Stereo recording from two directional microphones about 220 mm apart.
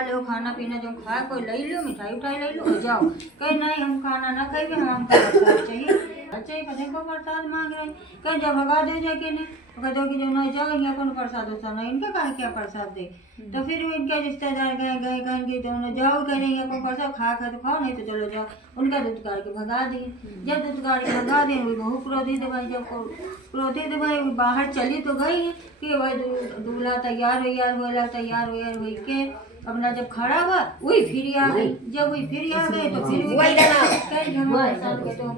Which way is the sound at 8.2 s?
25° left (ahead or behind).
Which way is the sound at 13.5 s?
35° left (ahead or behind).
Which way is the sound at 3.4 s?
25° left (ahead or behind).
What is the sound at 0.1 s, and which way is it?
A woman's voice, centre (ahead or behind).